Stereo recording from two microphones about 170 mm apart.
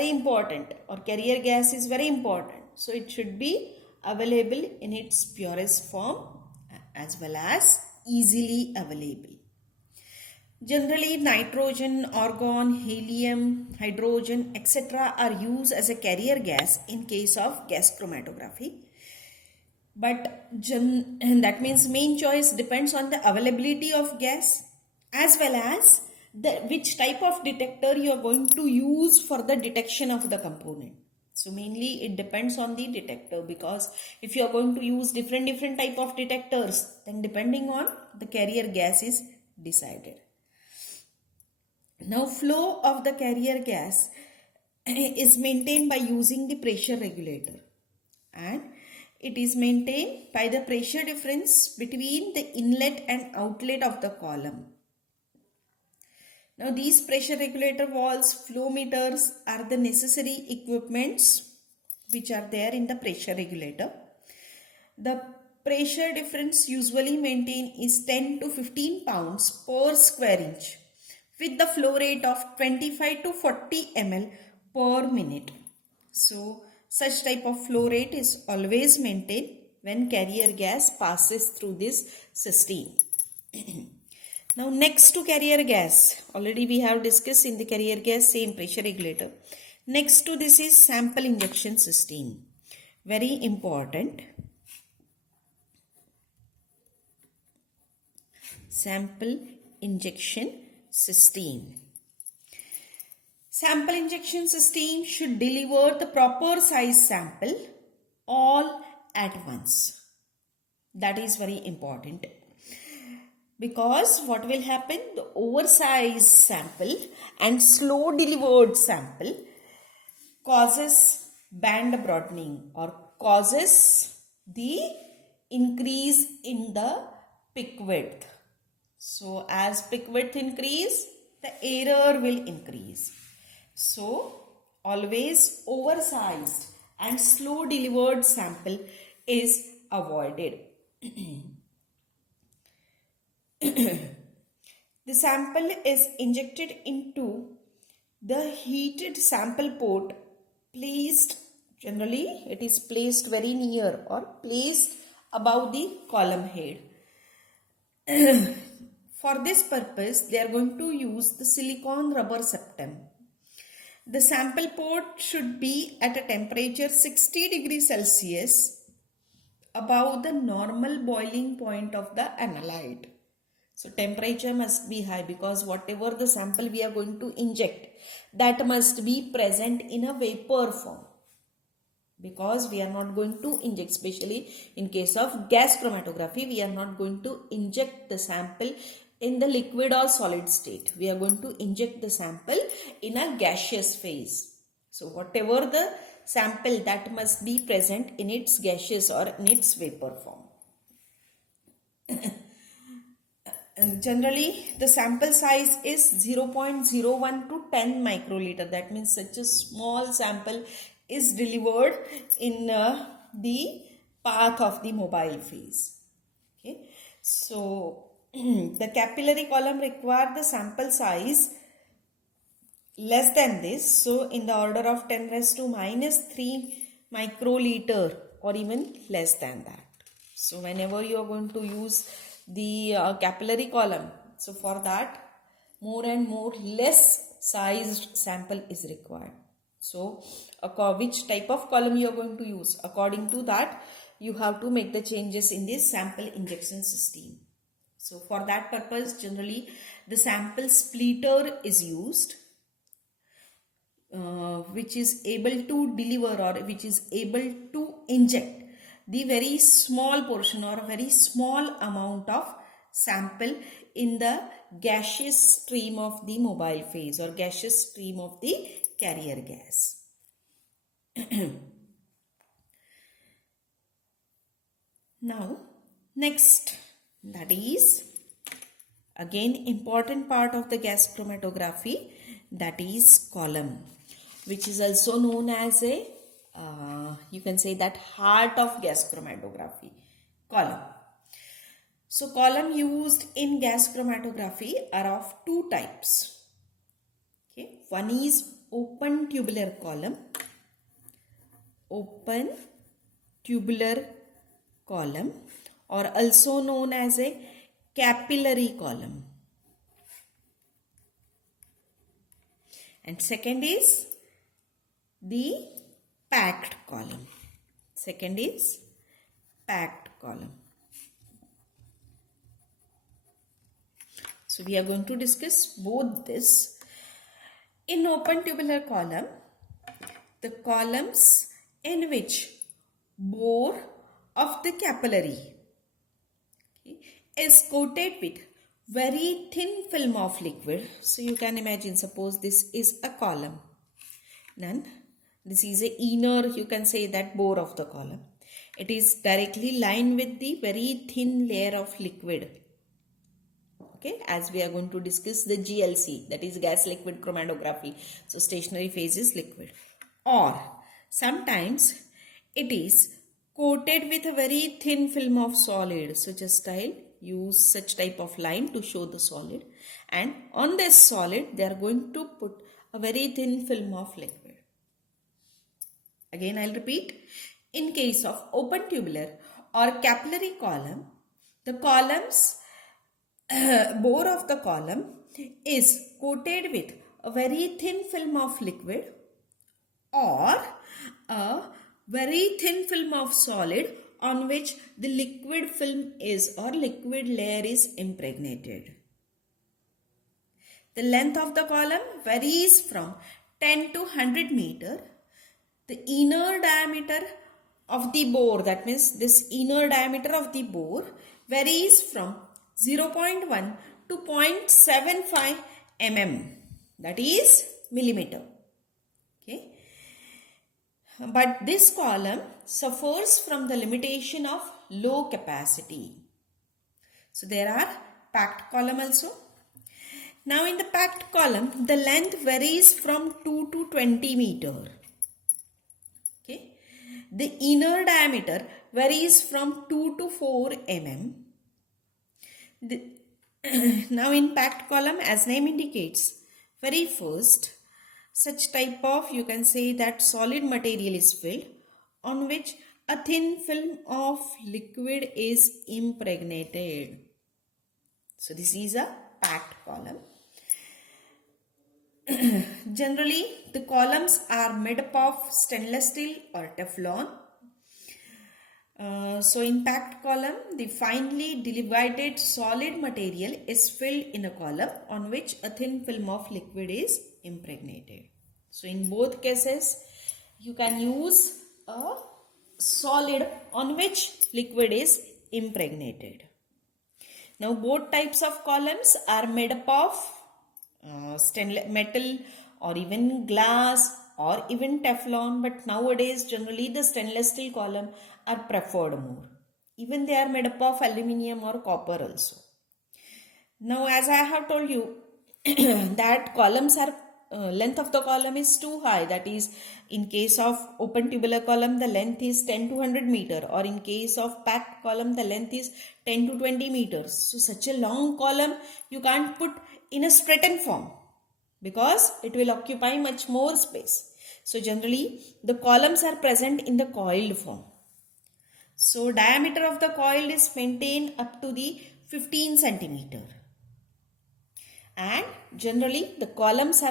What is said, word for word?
important, or carrier gas is very important. So it should be available in its purest form as well as easily available. Generally, nitrogen, argon, helium, hydrogen, et cetera are used as a carrier gas in case of gas chromatography. But gen that means main choice depends on the availability of gas as well as the which type of detector you are going to use for the detection of the component. So mainly it depends on the detector, because if you are going to use different different type of detectors, then depending on the carrier gas is decided. Now flow of the carrier gas is maintained by using the pressure regulator, and it is maintained by the pressure difference between the inlet and outlet of the column. Now these pressure regulator valves, flow meters are the necessary equipments which are there in the pressure regulator. The pressure difference usually maintained is ten to fifteen pounds per square inch with the flow rate of twenty-five to forty milliliters per minute. So such type of flow rate is always maintained when carrier gas passes through this system. Now next to carrier gas, already we have discussed in the carrier gas same pressure regulator. Next to this is sample injection system. Very important. Sample injection system. Sample injection system should deliver the proper size sample all at once. That is very important, because what will happen, the oversized sample and slow delivered sample causes band broadening or causes the increase in the peak width. So as peak width increase, the error will increase. So always oversized and slow delivered sample is avoided. The sample is injected into the heated sample port placed, generally it is placed very near or placed above the column head. For this purpose, they are going to use the silicone rubber septum. The sample port should be at a temperature sixty degrees Celsius above the normal boiling point of the analyte. So temperature must be high, because whatever the sample we are going to inject, that must be present in a vapor form, because we are not going to inject, especially in case of gas chromatography, we are not going to inject the sample in the liquid or solid state. We are going to inject the sample in a gaseous phase. So whatever the sample, that must be present in its gaseous or in its vapor form. Generally, the sample size is zero point zero one to ten microliter. That means such a small sample is delivered in uh, the path of the mobile phase. Okay, so the capillary column require the sample size less than this. So in the order of ten raised to minus three microliter or even less than that. So whenever you are going to use the uh, capillary column, so for that more and more less sized sample is required. So which type of column you are going to use, according to that you have to make the changes in this sample injection system. So for that purpose, generally the sample splitter is used, uh, which is able to deliver or which is able to inject the very small portion or a very small amount of sample in the gaseous stream of the mobile phase or gaseous stream of the carrier gas. Now next, that is again important part of the gas chromatography, that is column, which is also known as a uh, you can say that heart of gas chromatography, column. So column used in gas chromatography are of two types. Okay, one is open tubular column, open tubular column, or also known as a capillary column. And second is the packed column. Second is packed column. So we are going to discuss both this. In open tubular column, the columns in which bore of the capillary okay, is coated with very thin film of liquid. So you can imagine, suppose this is a column. Then this is a inner, you can say that bore of the column. It is directly lined with the very thin layer of liquid. Okay, as we are going to discuss the G L C, that is gas liquid chromatography. So stationary phase is liquid. Or sometimes it is coated with a very thin film of solid. So just I'll use such type of line to show the solid. And on this solid, they are going to put a very thin film of liquid. Again, I'll repeat. In case of open tubular or capillary column, the columns uh, bore of the column is coated with a very thin film of liquid or a very thin film of solid on which the liquid film is or liquid layer is impregnated. The length of the column varies from ten to one hundred meter. The inner diameter of the bore, that means this inner diameter of the bore, varies from zero point one to zero point seven five millimeters, that is millimeter. Okay. But this column suffers from the limitation of low capacity. So there are packed column also. Now in the packed column, the length varies from two to twenty meter. Okay. The inner diameter varies from two to four millimeters. The, now in packed column, as name indicates, very first, such type of, you can say that solid material is filled on which a thin film of liquid is impregnated. So this is a packed column. Generally, the columns are made up of stainless steel or Teflon. Uh, so in packed column, the finely divided solid material is filled in a column on which a thin film of liquid is impregnated. So in both cases, you can use a solid on which liquid is impregnated. Now both types of columns are made up of uh, stainless metal or even glass or even Teflon, but nowadays generally the stainless steel column are preferred more. Even they are made up of aluminium or copper also. Now as I have told you that columns are uh, length of the column is too high, that is in case of open tubular column the length is ten to one hundred meter, or in case of packed column the length is ten to twenty meters. So such a long column you can't put in a straightened form because it will occupy much more space. So generally the columns are present in the coiled form. So diameter of the coil is maintained up to the fifteen centimeter. And generally the columns are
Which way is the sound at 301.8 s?
40° left (ahead or behind).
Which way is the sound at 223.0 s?
40° left (ahead or behind).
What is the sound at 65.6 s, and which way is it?
A woman's voice, 55° left (ahead or behind).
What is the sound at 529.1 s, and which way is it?
A woman's voice, 50° left (ahead or behind).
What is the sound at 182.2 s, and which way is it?
A woman's voice, 35° left (ahead or behind).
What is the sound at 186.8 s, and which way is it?
A woman's voice, 35° left (ahead or behind).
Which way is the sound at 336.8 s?
50° left (ahead or behind).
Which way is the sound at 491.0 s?
45° left (ahead or behind).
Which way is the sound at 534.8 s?
45° left (ahead or behind).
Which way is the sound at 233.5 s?
35° left (ahead or behind).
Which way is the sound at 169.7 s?
50° left (ahead or behind).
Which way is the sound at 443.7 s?
50° left (ahead or behind).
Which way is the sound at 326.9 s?
50° left (ahead or behind).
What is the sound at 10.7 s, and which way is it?
Speech, 55° left (ahead or behind).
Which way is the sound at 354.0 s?
40° left (ahead or behind).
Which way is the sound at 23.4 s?
55° left (ahead or behind).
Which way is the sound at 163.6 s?
50° left (ahead or behind).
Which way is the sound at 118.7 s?
50° left (ahead or behind).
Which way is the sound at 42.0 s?
55° left (ahead or behind).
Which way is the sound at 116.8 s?
40° left (ahead or behind).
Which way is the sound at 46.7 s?
55° left (ahead or behind).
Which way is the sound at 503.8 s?
45° left (ahead or behind).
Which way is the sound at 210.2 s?
40° left (ahead or behind).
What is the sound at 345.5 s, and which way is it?
A woman's voice, 40° left (ahead or behind).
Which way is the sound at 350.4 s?
40° left (ahead or behind).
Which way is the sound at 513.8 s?
40° left (ahead or behind).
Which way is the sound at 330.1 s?
50° left (ahead or behind).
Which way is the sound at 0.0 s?
45° left (ahead or behind).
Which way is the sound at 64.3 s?
55° left (ahead or behind).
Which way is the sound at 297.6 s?
45° left (ahead or behind).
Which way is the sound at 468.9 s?
50° left (ahead or behind).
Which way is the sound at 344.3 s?
40° left (ahead or behind).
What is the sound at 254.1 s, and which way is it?
Speech, 50° left (ahead or behind).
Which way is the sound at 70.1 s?
55° left (ahead or behind).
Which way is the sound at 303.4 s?
40° left (ahead or behind).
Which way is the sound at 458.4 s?
45° left (ahead or behind).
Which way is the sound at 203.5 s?
50° left (ahead or behind).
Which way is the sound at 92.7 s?
45° left (ahead or behind).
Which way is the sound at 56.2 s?
55° left (ahead or behind).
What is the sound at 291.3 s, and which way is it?
A woman's voice, 50° left (ahead or behind).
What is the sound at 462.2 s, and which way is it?
A woman's voice, 55° left (ahead or behind).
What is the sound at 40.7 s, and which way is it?
Sneeze, 55° left (ahead or behind).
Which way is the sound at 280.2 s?
40° left (ahead or behind).